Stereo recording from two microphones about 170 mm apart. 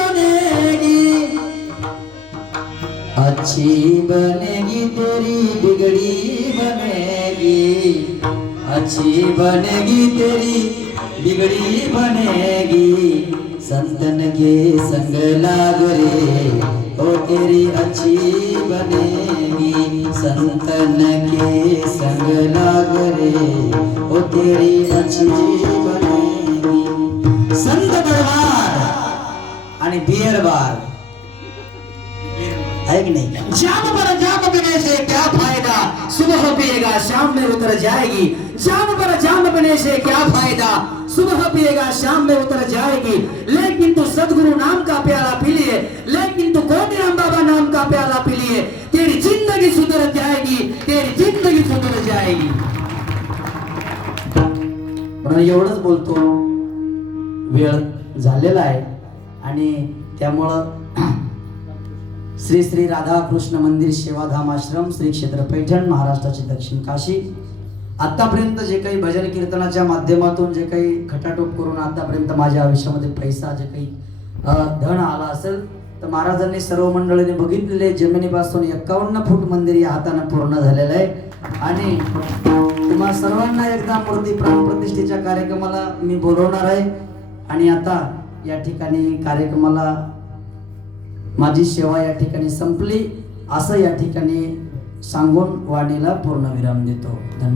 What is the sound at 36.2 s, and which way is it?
Speech, 90° right.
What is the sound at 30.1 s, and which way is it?
Music, 35° right (ahead or behind).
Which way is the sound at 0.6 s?
30° right (ahead or behind).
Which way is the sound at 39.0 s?
90° right.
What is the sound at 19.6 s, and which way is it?
Music, 35° right (ahead or behind).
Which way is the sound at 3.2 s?
30° right (ahead or behind).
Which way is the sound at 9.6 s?
30° right (ahead or behind).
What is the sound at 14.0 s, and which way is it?
Mantra, 35° right (ahead or behind).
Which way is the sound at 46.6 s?
90° right.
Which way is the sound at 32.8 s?
40° right (ahead or behind).